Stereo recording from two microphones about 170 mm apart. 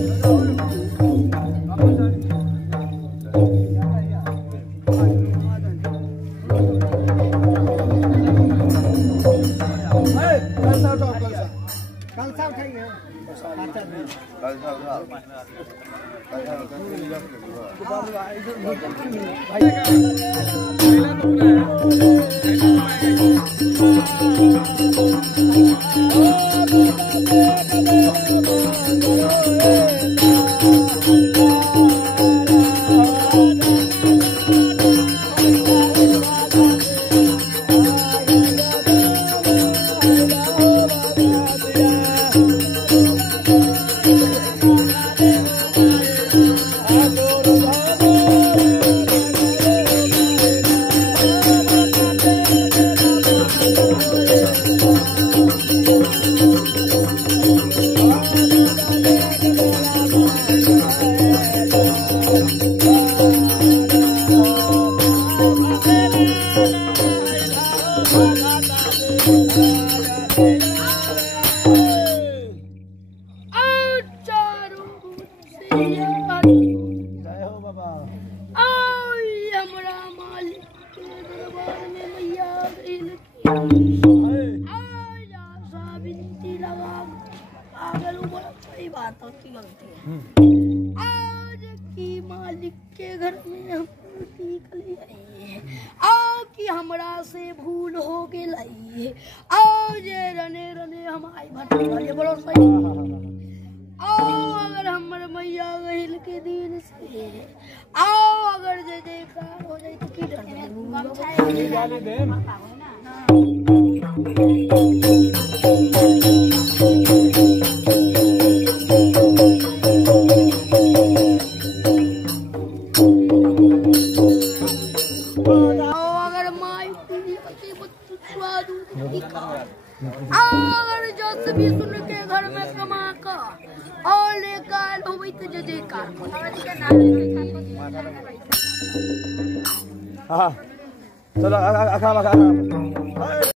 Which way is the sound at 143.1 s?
20° left (ahead or behind).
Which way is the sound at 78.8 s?
10° left (ahead or behind).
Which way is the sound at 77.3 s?
45° left (ahead or behind).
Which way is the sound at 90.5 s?
Centre (ahead or behind).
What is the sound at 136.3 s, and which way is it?
Music, 10° left (ahead or behind).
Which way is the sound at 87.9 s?
5° left (ahead or behind).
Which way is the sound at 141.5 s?
15° left (ahead or behind).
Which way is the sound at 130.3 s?
10° right (ahead or behind).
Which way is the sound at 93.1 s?
15° left (ahead or behind).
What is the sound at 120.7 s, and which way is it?
Music, 10° left (ahead or behind).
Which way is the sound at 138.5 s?
5° left (ahead or behind).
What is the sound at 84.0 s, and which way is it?
Music, 40° left (ahead or behind).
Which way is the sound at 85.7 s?
5° left (ahead or behind).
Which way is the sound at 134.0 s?
10° right (ahead or behind).